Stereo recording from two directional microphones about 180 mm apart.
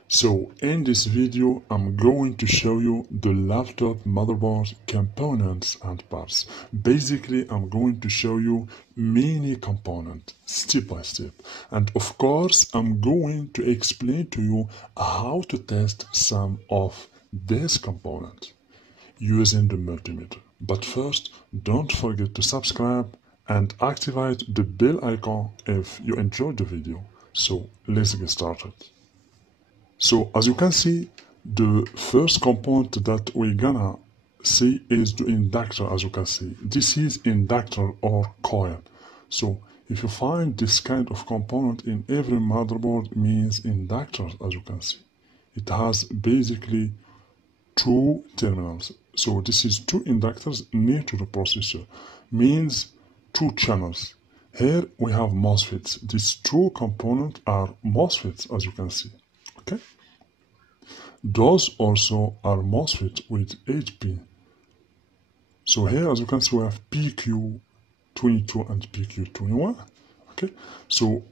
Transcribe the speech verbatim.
So in this video, I'm going to show you the laptop motherboard components and parts. Basically, I'm going to show you many components step by step. And of course, I'm going to explain to you how to test some of these components using the multimeter. But first, don't forget to subscribe and activate the bell icon if you enjoyed the video. So let's get started. So as you can see, the first component that we're gonna see is the inductor. As you can see, this is inductor or coil. So if you find this kind of component in every motherboard, means inductor. As you can see, it has basically two terminals. So this is two inductors near to the processor, means two channels. Here we have MOSFETs. These two components are MOSFETs, as you can see. Okay, those also are MOSFET with eight pin. So here, as you can see, we have P Q twenty-two and P Q twenty-one. Okay, so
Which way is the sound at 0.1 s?
40° left (ahead or behind).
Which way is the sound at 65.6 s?
25° left (ahead or behind).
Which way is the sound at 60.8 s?
25° left (ahead or behind).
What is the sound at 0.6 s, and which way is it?
Speech, 25° left (ahead or behind).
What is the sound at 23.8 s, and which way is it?
Speech, 15° left (ahead or behind).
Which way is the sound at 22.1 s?
20° left (ahead or behind).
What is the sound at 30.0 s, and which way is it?
Speech, 25° left (ahead or behind).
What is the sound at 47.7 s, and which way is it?
Speech, 30° left (ahead or behind).